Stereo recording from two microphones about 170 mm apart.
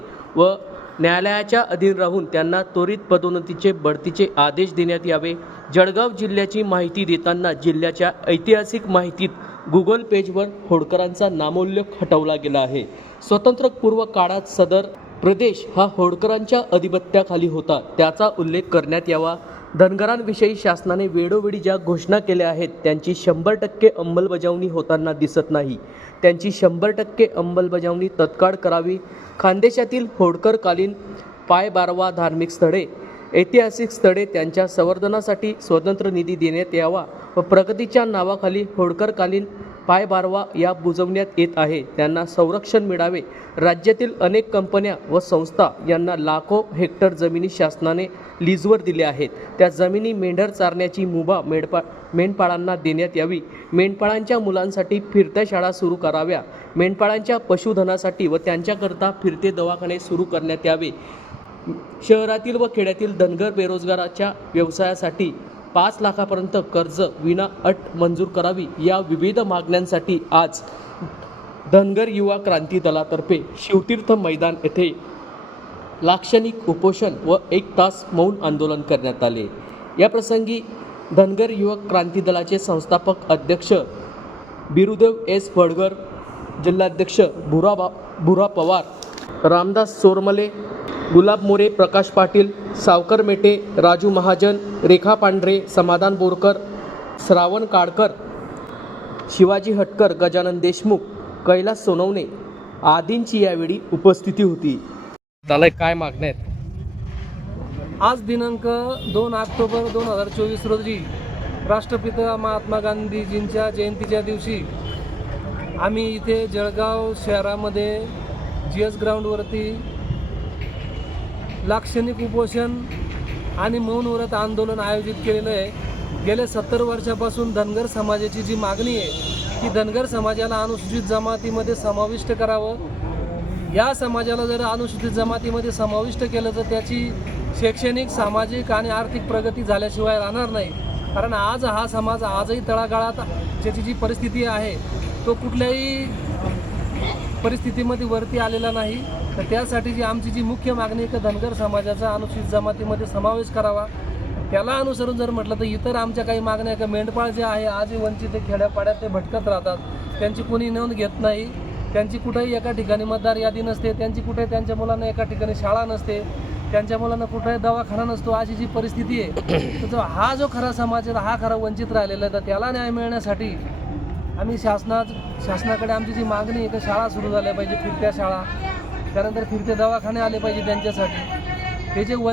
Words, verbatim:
व न्यायालयाच्या अधीन राहून त्यांना त्वरित पदोन्नतीचे बढतीचे आदेश देण्यात यावे। जळगाव जिल्ह्याची माहिती देताना जिल्ह्याच्या ऐतिहासिक माहितीत गुगल पेजवर होळकरांचा नामोल्लेख हटवला गेला आहे। स्वातंत्र्यपूर्व काळात सदर प्रदेश हा होळकरांच्या अधिपत्याखाली होता, त्याचा उल्लेख करण्यात यावा। धनगरांविषयी शासनाने वेळोवेळी ज्या घोषणा केल्या आहेत त्यांची शंभर टक्के अंमलबजावणी होताना दिसत नाही। त्यांची शंभर टक्के अंमलबजावणी तत्काळ करावी। खानदेशातील होळकरकालीन पायबारवा धार्मिक स्थळे, ऐतिहासिक स्थळे त्यांच्या संवर्धनासाठी स्वतंत्र निधी देण्यात यावा व प्रगतीच्या नावाखाली होळकरकालीन पायबारवा या बुजवण्यात येत आहे, त्यांना संरक्षण मिळावे। राज्यातील अनेक कंपन्या व संस्था यांना लाखो हेक्टर जमिनी शासनाने लीजवर दिल्या आहेत। त्या जमिनी मेंढर चारण्याची मुभा मेंढपा मेंढपाळांना देण्यात यावी। मेंढपाळांच्या मुलांसाठी फिरत्या शाळा सुरू कराव्या। मेंढपाळांच्या पशुधनासाठी व त्यांच्याकरता फिरते दवाखाने सुरू करण्यात यावे। शहरातील व खेड्यातील धनगर बेरोजगाराच्या व्यवसायासाठी पाच लाखापर्यंत कर्ज विना अट मंजूर करावी। या विविध मागण्यांसाठी आज धनगर युवा क्रांती दलातर्फे शिवतीर्थ मैदान येथे लाक्षणिक उपोषण व एक तास मौन आंदोलन करण्यात आले। या प्रसंगी धनगर युवक क्रांती दलाचे संस्थापक अध्यक्ष बिरुदेव एस वडगर, जिल्हाध्यक्ष भुरा भुरा पवार, रामदास चोरमले, गुलाब मोरे, प्रकाश पाटील, सावकर मेटे, राजू महाजन, रेखा पांढरे, समाधान बोरकर, श्रावण काडकर, शिवाजी हटकर, गजानन देशमुख, कैलास सोनवणे आदींची यावेळी उपस्थिती होती। त्याला काय मागण्या आहेत? आज दिनांक दोन ऑक्टोबर दोन हजार चोवीस रोजी राष्ट्रपिता महात्मा गांधीजींच्या जयंतीच्या दिवशी आम्ही इथे जळगाव शहरामध्ये जी एस ग्राउंडवरती लाक्षणिक उपोषण आणि मौन व्रत आंदोलन आयोजित केलेलं आहे। गेल्या सत्तर वर्षापासून धनगर समाजाची जी मागणी आहे की धनगर समाजाला अनुसूचित जमातीमध्ये समाविष्ट करावं। या समाजाला जर अनुसूचित जमातीमध्ये समाविष्ट केलं तर त्याची शैक्षणिक, सामाजिक आणि आर्थिक प्रगती झाल्याशिवाय राहणार नाही। कारण आज हा समाज आजही तळागाळात त्याची जी परिस्थिती आहे तो कुठल्याही परिस्थितीमध्ये वरती आलेला नाही। तर त्यासाठी जी आमची जी मुख्य मागणी आहे की धनगर समाजाचा अनुसूचित जमातीमध्ये समावेश करावा। त्याला अनुसरून जर म्हटलं तर इतर आमच्या काही मागण्या का मेंढपाळ जे आहे आजही वंचित खेड्यापाड्यात ते भटकत राहतात, त्यांची कोणी नोंद घेत नाही, त्यांची कुठेही एका ठिकाणी मतदार यादी नसते, त्यांची कुठे त्यांच्या मुलांना एका ठिकाणी शाळा नसते, त्यांच्या मुलांना कुठेही दवाखाना नसतो, अशी जी परिस्थिती आहे। तर हा जो खरा समाज आहे हा खरा वंचित राहिलेला आहे। तर त्याला न्याय मिळण्यासाठी आम्ही शासना शासनाकडे आमची जी मागणी आहे की शाळा सुरू झाल्या पाहिजे, फिरत्या शाळा, त्यानंतर फिरते दवाखाने आले पाहिजे त्यांच्यासाठी। हे जे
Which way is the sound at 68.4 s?
35° left (ahead or behind).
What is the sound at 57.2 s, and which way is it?
A man's voice, 25° left (ahead or behind).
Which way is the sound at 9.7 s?
40° left (ahead or behind).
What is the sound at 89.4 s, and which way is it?
Speech, 15° left (ahead or behind).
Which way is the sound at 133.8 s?
5° right (ahead or behind).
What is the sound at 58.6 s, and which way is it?
Speech, 35° left (ahead or behind).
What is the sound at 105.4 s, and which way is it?
Speech, centre (ahead or behind).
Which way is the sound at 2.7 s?
35° left (ahead or behind).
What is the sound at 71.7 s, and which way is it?
A man's voice, 45° left (ahead or behind).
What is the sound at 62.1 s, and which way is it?
Speech, 45° left (ahead or behind).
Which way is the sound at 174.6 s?
Centre (ahead or behind).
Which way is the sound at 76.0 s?
35° left (ahead or behind).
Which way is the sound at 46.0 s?
25° left (ahead or behind).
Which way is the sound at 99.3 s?
20° left (ahead or behind).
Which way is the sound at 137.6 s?
5° right (ahead or behind).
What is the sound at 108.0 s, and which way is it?
Speech, 10° right (ahead or behind).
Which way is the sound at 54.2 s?
25° left (ahead or behind).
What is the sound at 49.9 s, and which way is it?
Speech, 55° left (ahead or behind).